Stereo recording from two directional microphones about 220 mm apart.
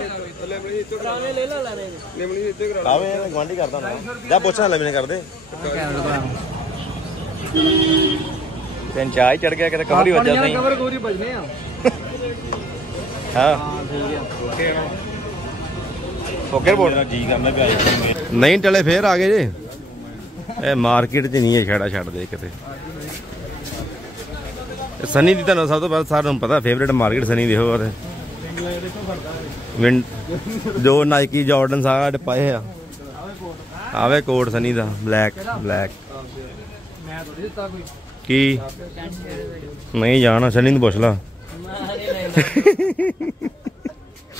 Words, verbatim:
ਆਵੇ ਗਵਾਂਢੀ ਕਰਦਾ ਨਾ ਜਾ ਪੁੱਛਣਾ ਲੈ ਮੈਨੇ ਕਰਦੇ ਤਿੰਨ ਚਾਹ ਹੀ ਚੜ ਗਿਆ ਕਿਤੇ ਕਵਰ ਹੀ ਵੱਜਾ ਨਹੀਂ ਕਵਰ ਕੋਰੀ ਵੱਜਨੇ ਆ ਹਾਂ ਠੀਕ ਹੈ ਓਕੇ ਓਕੇ ਬੋਲਣਾ ਜੀ ਕਰਨਾ ਪਿਆ ਨਹੀਂ ਟਲੇ ਫੇਰ ਆ ਗਏ ਜੇ ਇਹ ਮਾਰਕੀਟ 'ਚ ਨਹੀਂ ਹੈ ਛੜਾ ਛੱਡ ਦੇ ਕਿਤੇ ਸਨੀ ਦੀ ਤੁਹਾਨੂੰ ਸਭ ਤੋਂ ਪਹਿਲਾਂ ਸਾਰਿਆਂ ਨੂੰ ਪਤਾ ਫੇਵਰੇਟ ਮਾਰਕੀਟ ਸਨੀ ਦੀ ਹੋਰ ਵਿੰਡ ਜੋ ਨਾਈਕੀ ਜਾਰਡਨ ਸਾਰੇ ਪਾਏ ਆ ਆਵੇ ਕੋਟ ਸਨੀ ਦਾ ਬਲੈਕ ਬਲੈਕ ਕੀ ਨਹੀਂ ਜਾਣਾ ਸਨੀ ਨੂੰ ਪੁੱਛ ਲਾ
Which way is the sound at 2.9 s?
35° left (ahead or behind).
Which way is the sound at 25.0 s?
5° right (ahead or behind).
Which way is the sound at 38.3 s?
Centre (ahead or behind).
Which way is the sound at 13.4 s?
Centre (ahead or behind).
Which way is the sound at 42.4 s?
5° left (ahead or behind).